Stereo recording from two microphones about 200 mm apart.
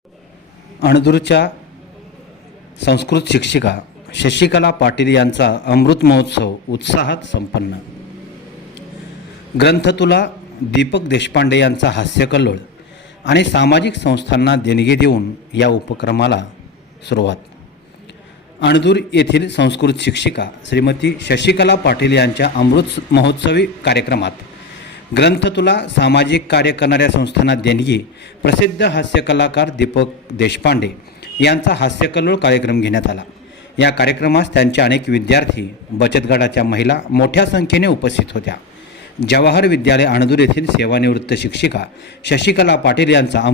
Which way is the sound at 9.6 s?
60° left (ahead or behind).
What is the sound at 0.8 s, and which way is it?
A man's voice, 55° left (ahead or behind).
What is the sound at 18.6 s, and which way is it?
A man's voice, 60° left (ahead or behind).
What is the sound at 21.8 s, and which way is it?
A man's voice, 55° left (ahead or behind).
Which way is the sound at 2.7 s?
60° left (ahead or behind).